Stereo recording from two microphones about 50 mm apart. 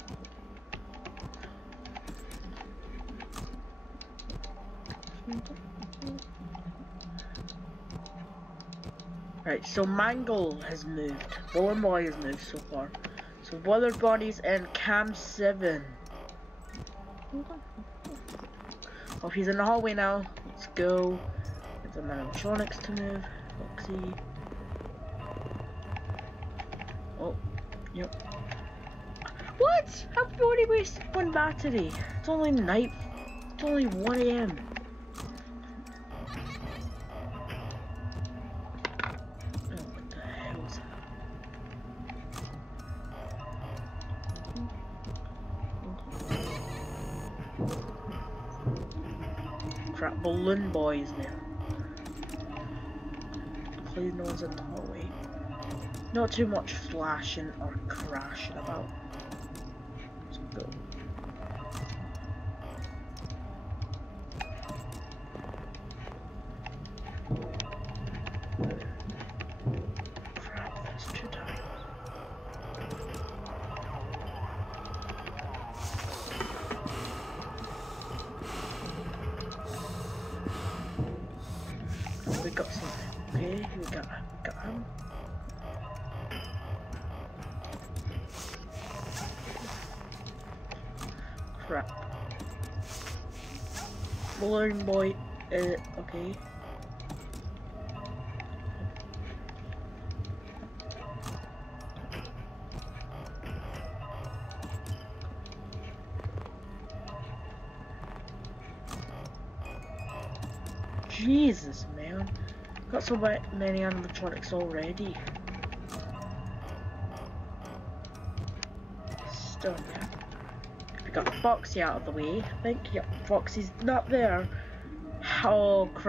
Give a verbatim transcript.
Right, so Mangle has moved. Bowling Boy has moved so far. So Boiler Body's in Cam seven. Oh, he's in the hallway now. Let's go. Get the animatronics to move. Foxy. Oh, yep. What? I've already wasted one battery. It's only night. It's only one A M Crap, Balloon Boy is there. Please no one's in the hallway. Not too much flashing or crashing about. Let's go. Crap, that's two times. We got something. Okay, we got got him. Crap. Balloon Boy, uh, okay. Jesus, man. Got so many animatronics already. Still, yeah. We got Foxy out of the way, I think. Yep, Foxy's not there. Oh, crap.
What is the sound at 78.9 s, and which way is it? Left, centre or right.
Music, centre.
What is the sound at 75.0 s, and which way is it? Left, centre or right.
Music, right.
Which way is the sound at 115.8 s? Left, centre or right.
Centre.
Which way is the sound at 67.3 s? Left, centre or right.
Right.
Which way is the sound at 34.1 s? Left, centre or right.
Centre.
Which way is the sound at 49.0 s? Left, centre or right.
Centre.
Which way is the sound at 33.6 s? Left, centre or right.
Right.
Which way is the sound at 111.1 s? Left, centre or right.
Centre.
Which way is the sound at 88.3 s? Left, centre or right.
Centre.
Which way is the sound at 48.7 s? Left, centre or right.
Centre.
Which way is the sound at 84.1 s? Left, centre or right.
Centre.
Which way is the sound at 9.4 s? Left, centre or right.
Centre.